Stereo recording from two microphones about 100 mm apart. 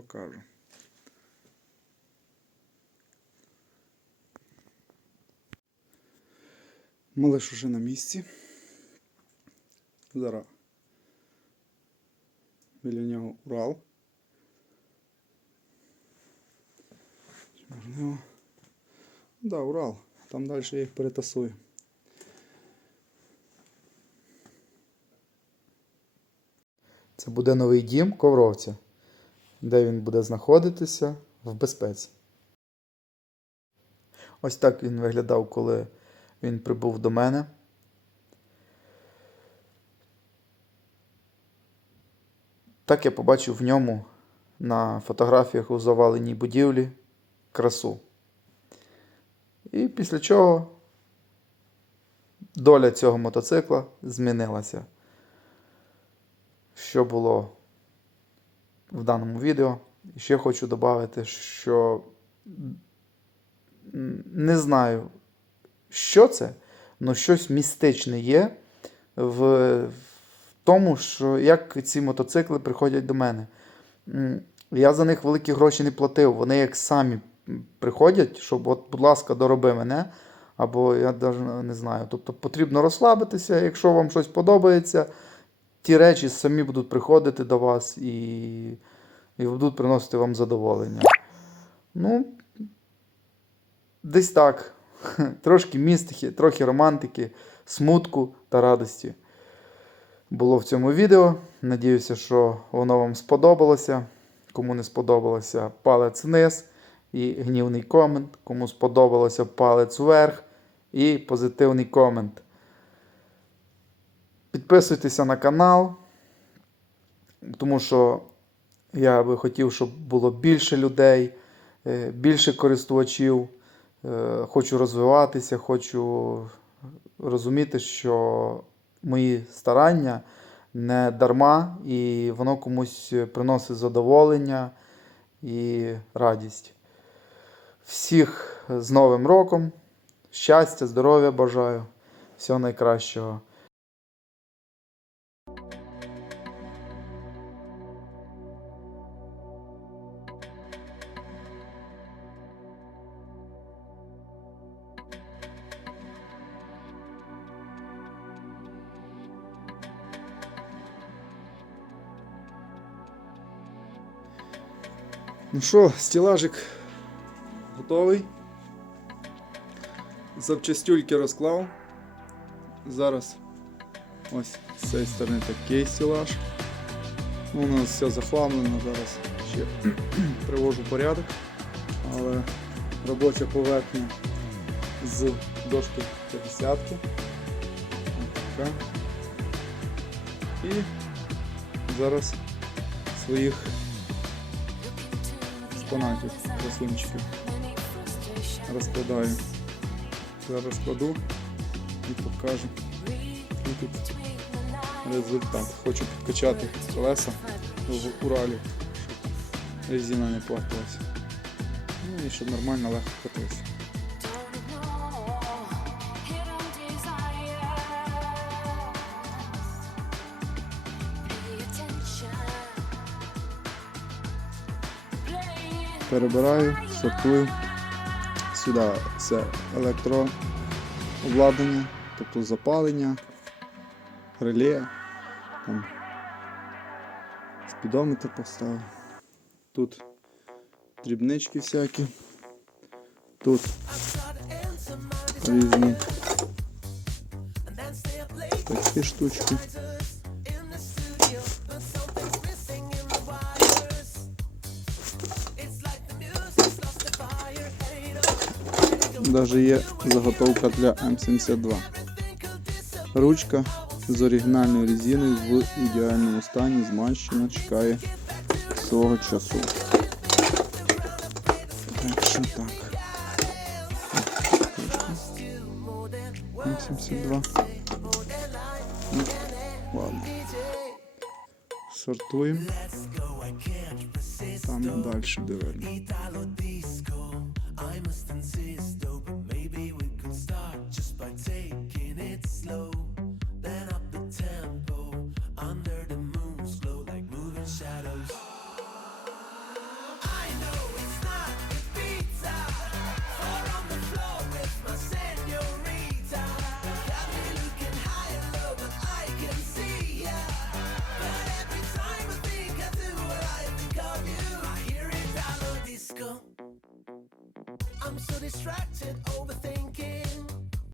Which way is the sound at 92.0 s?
20° left (ahead or behind).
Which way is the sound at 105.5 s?
20° left (ahead or behind).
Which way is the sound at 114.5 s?
30° left (ahead or behind).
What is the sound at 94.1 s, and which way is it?
Speech, 30° left (ahead or behind).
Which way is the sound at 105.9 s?
30° left (ahead or behind).